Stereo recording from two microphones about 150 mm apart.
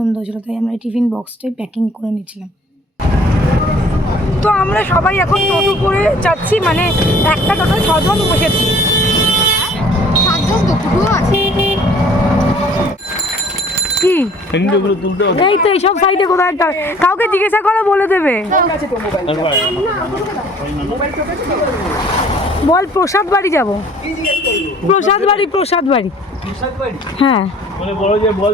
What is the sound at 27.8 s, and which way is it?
Speech, 50° left (ahead or behind).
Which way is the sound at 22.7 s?
20° left (ahead or behind).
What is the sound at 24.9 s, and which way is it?
Speech, 50° left (ahead or behind).